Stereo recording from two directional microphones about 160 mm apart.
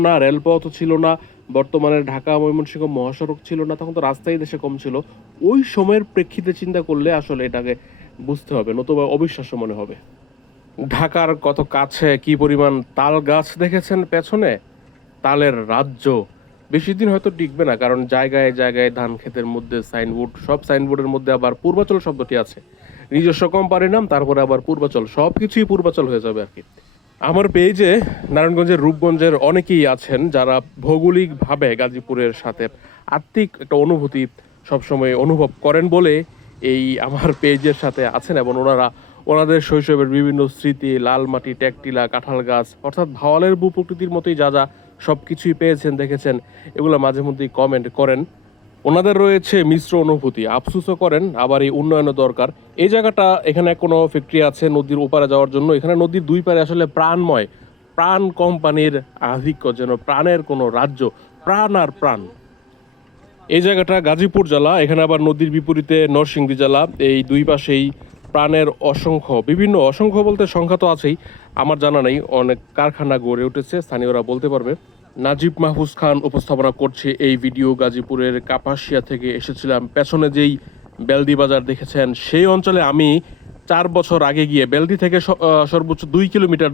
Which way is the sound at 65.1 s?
50° left (ahead or behind).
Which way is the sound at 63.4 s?
50° left (ahead or behind).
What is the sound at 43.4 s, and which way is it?
Speech, 60° left (ahead or behind).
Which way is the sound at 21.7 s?
60° left (ahead or behind).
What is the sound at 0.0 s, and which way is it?
A man's voice, 55° left (ahead or behind).